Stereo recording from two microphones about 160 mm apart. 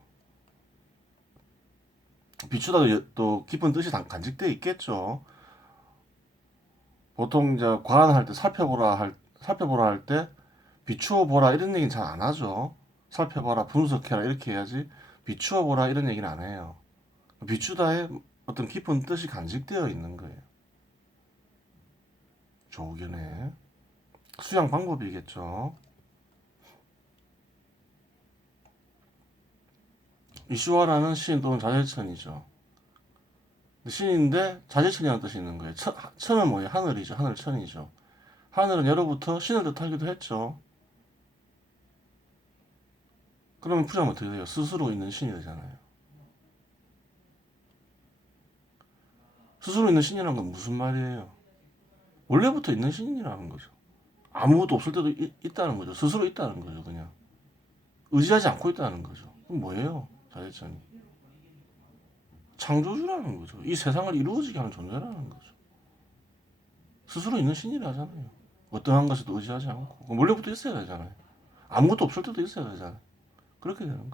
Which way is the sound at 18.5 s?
15° right (ahead or behind).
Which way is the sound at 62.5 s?
20° right (ahead or behind).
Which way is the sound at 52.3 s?
20° right (ahead or behind).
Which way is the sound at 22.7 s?
20° right (ahead or behind).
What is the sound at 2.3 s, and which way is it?
Speech, 25° right (ahead or behind).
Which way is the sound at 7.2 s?
25° right (ahead or behind).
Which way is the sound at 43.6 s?
25° right (ahead or behind).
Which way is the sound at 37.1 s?
25° right (ahead or behind).